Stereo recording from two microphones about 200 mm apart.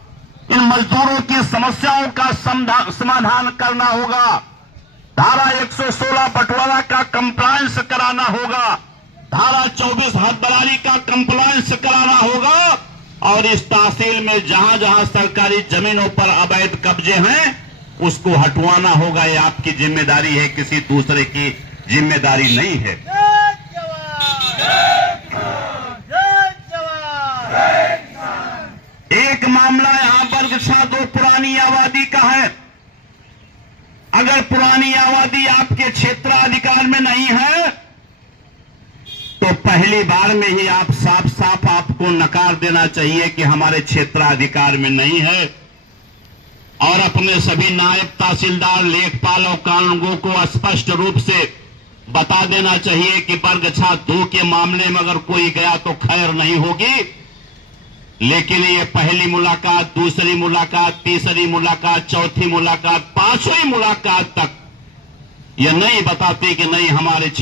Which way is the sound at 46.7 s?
45° right (ahead or behind).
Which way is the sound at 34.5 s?
40° right (ahead or behind).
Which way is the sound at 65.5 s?
35° right (ahead or behind).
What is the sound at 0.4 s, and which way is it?
A man's voice, 25° right (ahead or behind).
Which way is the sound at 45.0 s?
40° right (ahead or behind).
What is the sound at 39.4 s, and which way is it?
A man's voice, 40° right (ahead or behind).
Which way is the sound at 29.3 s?
35° right (ahead or behind).